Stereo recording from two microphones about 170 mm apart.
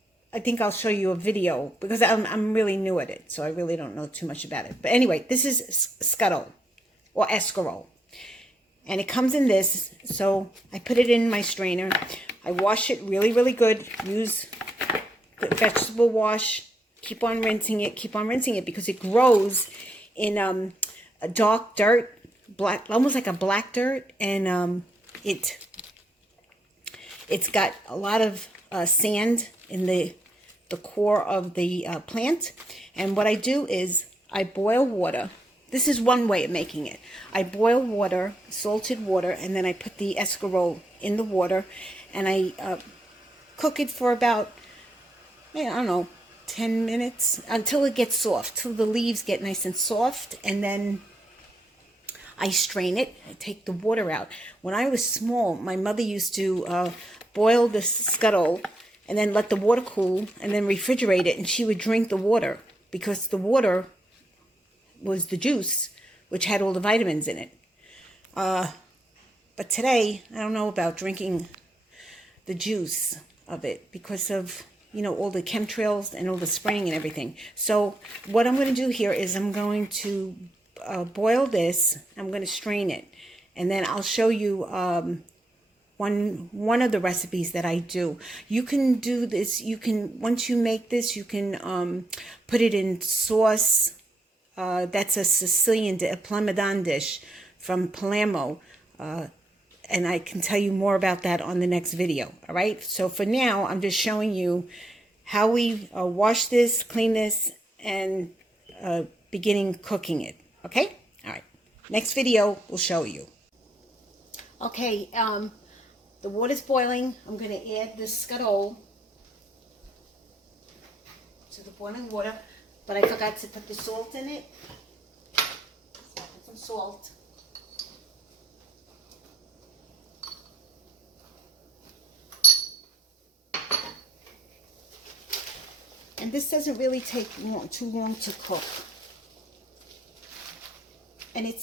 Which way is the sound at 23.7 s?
10° left (ahead or behind).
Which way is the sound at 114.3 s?
45° left (ahead or behind).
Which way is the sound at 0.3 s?
10° left (ahead or behind).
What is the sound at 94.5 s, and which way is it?
A woman's voice, centre (ahead or behind).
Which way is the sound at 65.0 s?
5° left (ahead or behind).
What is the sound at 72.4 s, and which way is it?
Speech, centre (ahead or behind).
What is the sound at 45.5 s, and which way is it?
A woman's voice, centre (ahead or behind).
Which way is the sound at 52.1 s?
Centre (ahead or behind).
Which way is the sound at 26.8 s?
5° left (ahead or behind).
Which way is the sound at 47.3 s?
5° left (ahead or behind).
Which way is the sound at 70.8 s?
5° right (ahead or behind).